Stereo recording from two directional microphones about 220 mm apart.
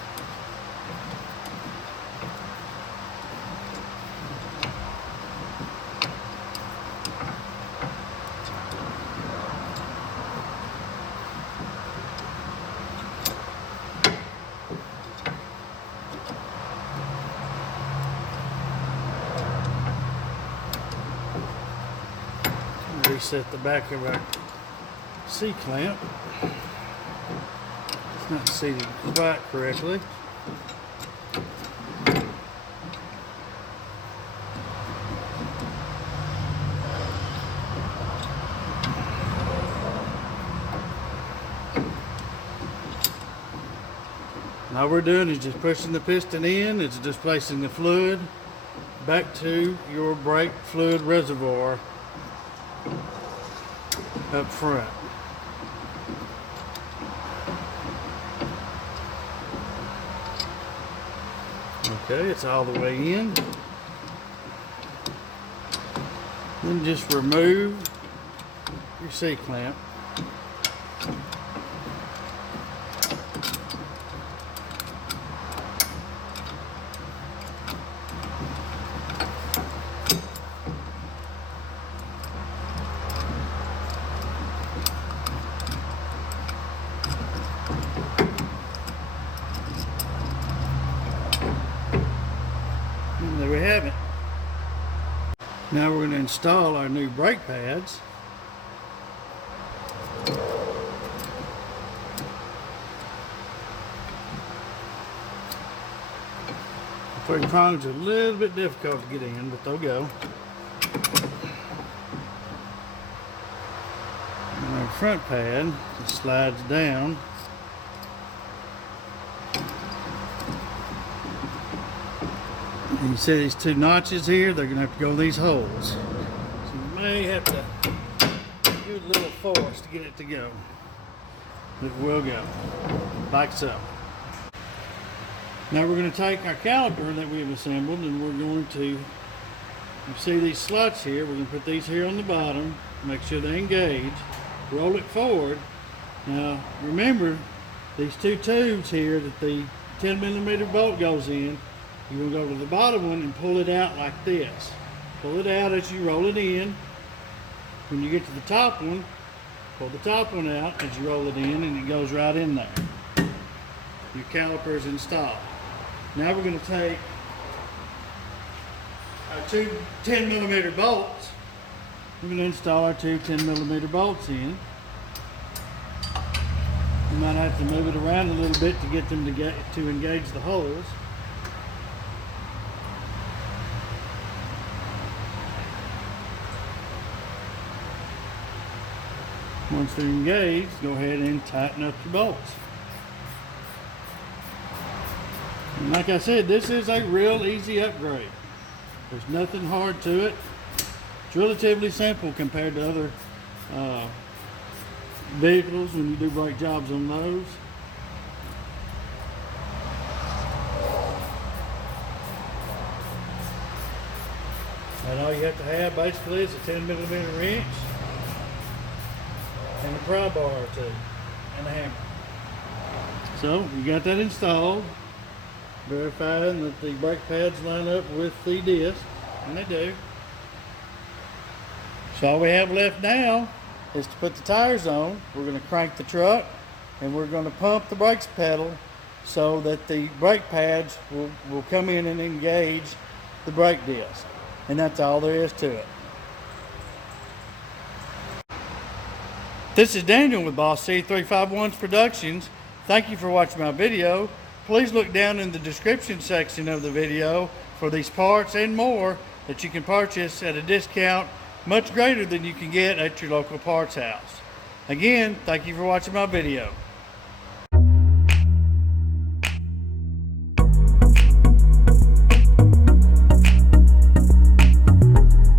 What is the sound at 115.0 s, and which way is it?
Speech, 55° right (ahead or behind).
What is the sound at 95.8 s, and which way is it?
Speech, 55° right (ahead or behind).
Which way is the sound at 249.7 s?
Centre (ahead or behind).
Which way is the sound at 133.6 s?
55° right (ahead or behind).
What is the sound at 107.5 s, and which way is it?
Speech, 50° right (ahead or behind).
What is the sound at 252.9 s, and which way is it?
Speech, 5° left (ahead or behind).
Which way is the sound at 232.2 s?
35° right (ahead or behind).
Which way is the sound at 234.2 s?
20° right (ahead or behind).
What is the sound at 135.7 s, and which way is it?
Speech, 40° right (ahead or behind).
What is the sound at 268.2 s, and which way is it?
Music, centre (ahead or behind).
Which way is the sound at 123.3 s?
55° right (ahead or behind).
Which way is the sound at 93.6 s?
40° right (ahead or behind).